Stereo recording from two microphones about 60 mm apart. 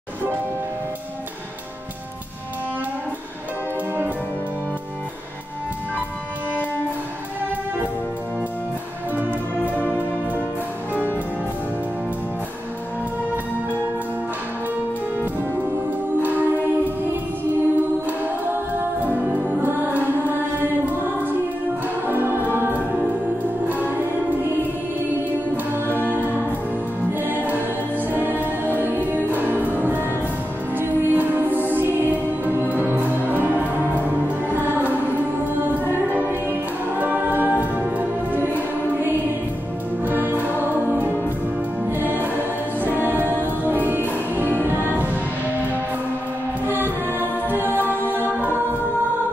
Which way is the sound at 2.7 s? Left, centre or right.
Right.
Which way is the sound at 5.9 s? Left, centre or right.
Right.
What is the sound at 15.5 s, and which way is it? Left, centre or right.
Music, right.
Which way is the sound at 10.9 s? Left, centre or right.
Right.